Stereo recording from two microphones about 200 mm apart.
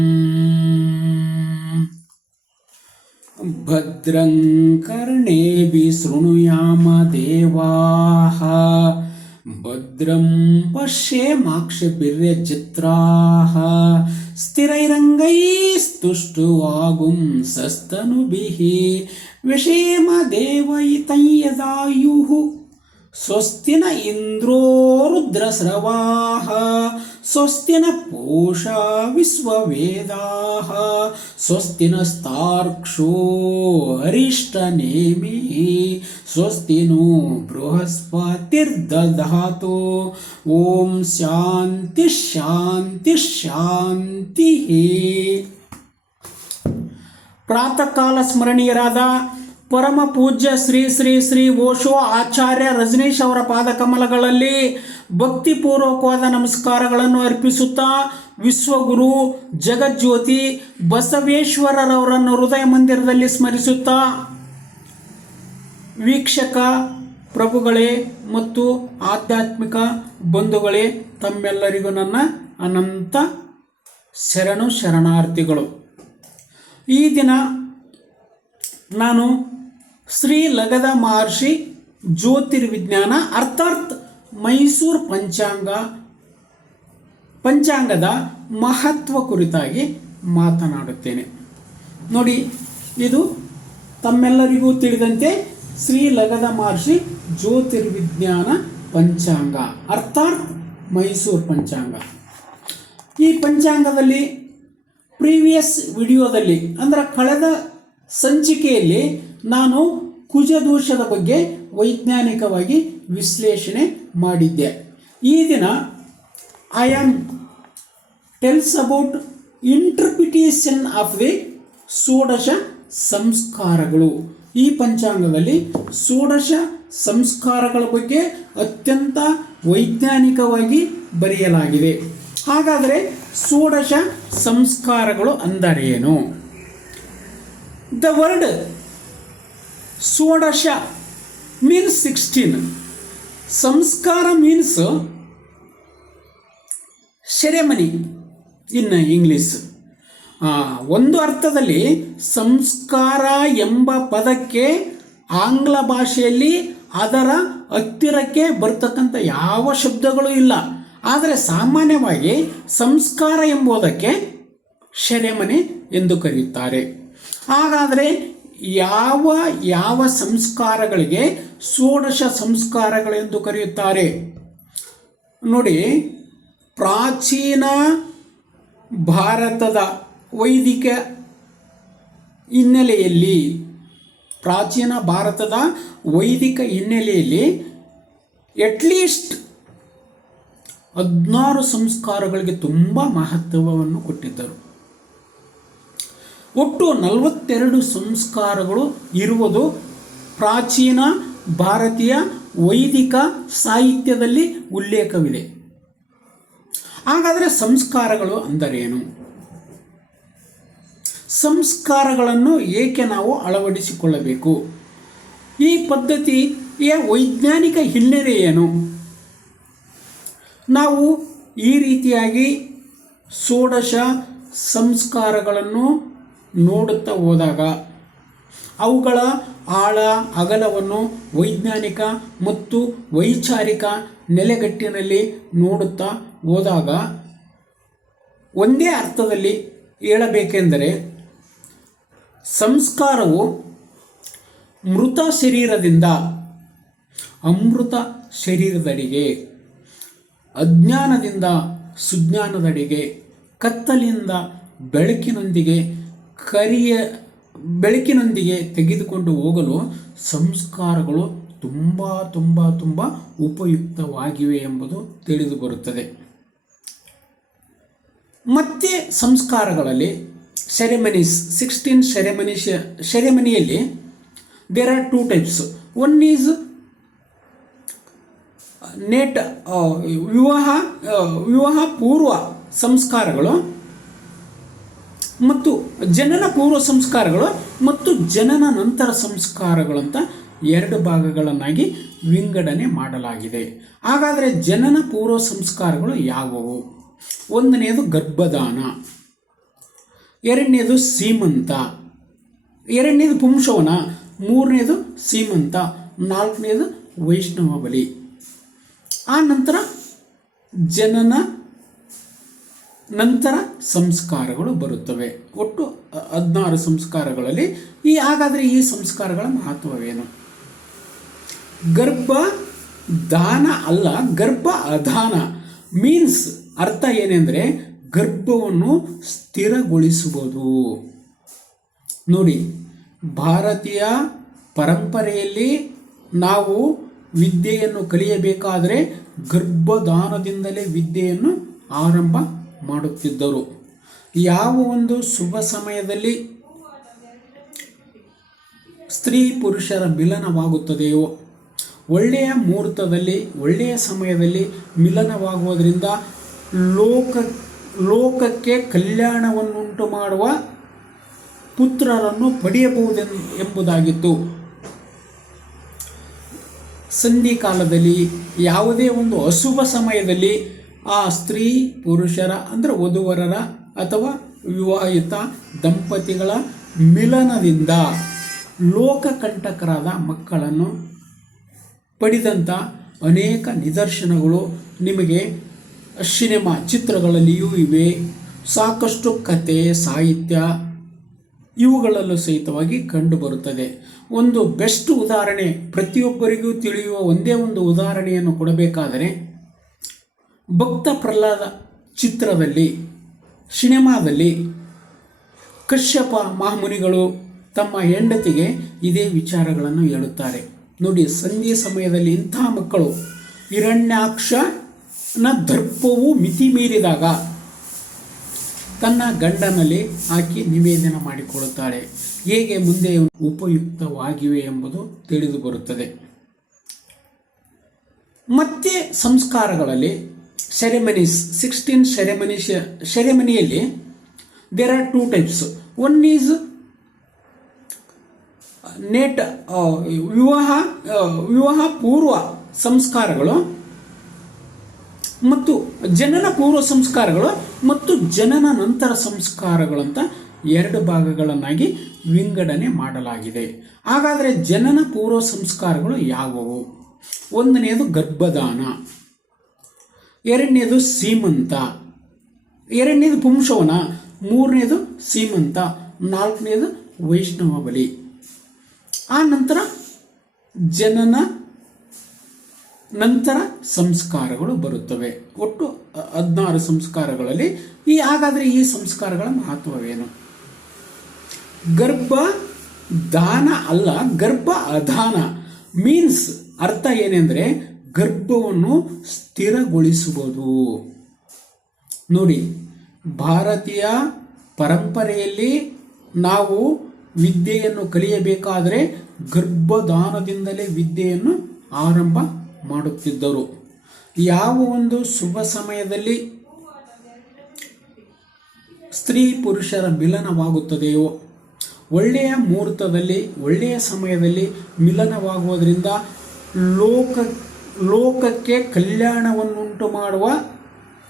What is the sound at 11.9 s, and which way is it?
Mantra, 5° left (ahead or behind).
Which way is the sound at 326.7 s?
5° left (ahead or behind).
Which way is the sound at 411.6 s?
5° left (ahead or behind).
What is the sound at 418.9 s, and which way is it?
Speech, 5° left (ahead or behind).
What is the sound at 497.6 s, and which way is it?
Speech, 5° left (ahead or behind).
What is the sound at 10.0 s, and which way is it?
Mantra, 5° left (ahead or behind).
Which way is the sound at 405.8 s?
5° left (ahead or behind).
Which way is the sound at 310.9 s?
5° left (ahead or behind).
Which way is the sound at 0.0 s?
10° left (ahead or behind).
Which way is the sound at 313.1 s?
5° left (ahead or behind).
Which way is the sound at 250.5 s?
5° left (ahead or behind).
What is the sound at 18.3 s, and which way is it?
Mantra, 5° left (ahead or behind).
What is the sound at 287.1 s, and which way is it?
Speech, 5° left (ahead or behind).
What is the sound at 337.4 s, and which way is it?
Speech, 5° left (ahead or behind).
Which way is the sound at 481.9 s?
5° left (ahead or behind).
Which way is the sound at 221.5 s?
5° left (ahead or behind).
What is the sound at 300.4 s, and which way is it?
Speech, 5° left (ahead or behind).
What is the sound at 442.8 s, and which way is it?
Speech, 5° left (ahead or behind).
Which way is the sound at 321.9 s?
5° left (ahead or behind).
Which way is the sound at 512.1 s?
5° left (ahead or behind).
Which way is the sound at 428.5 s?
Centre (ahead or behind).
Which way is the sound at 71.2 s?
5° left (ahead or behind).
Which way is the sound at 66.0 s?
10° left (ahead or behind).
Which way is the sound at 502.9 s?
5° left (ahead or behind).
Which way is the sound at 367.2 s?
5° left (ahead or behind).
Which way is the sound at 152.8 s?
5° left (ahead or behind).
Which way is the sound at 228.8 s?
5° left (ahead or behind).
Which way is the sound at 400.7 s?
5° left (ahead or behind).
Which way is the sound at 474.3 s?
5° left (ahead or behind).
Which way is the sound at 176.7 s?
Centre (ahead or behind).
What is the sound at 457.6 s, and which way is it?
Speech, 5° left (ahead or behind).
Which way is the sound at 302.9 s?
5° left (ahead or behind).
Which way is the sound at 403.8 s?
5° left (ahead or behind).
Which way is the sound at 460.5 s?
5° left (ahead or behind).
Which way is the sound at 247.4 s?
Centre (ahead or behind).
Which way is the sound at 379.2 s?
5° left (ahead or behind).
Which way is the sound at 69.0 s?
5° left (ahead or behind).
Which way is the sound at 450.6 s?
5° left (ahead or behind).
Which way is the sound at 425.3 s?
Centre (ahead or behind).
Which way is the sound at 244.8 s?
5° left (ahead or behind).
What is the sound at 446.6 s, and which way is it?
Speech, 5° left (ahead or behind).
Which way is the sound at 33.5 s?
5° left (ahead or behind).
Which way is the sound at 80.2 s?
5° left (ahead or behind).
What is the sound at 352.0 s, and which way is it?
Speech, centre (ahead or behind).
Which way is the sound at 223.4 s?
5° left (ahead or behind).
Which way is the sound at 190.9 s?
5° left (ahead or behind).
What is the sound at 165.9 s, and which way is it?
Speech, 5° left (ahead or behind).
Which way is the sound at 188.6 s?
Centre (ahead or behind).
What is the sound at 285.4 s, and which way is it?
Speech, centre (ahead or behind).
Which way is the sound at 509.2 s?
Centre (ahead or behind).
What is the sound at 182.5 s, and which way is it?
Speech, centre (ahead or behind).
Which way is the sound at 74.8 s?
5° left (ahead or behind).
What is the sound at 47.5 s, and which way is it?
Speech, 5° left (ahead or behind).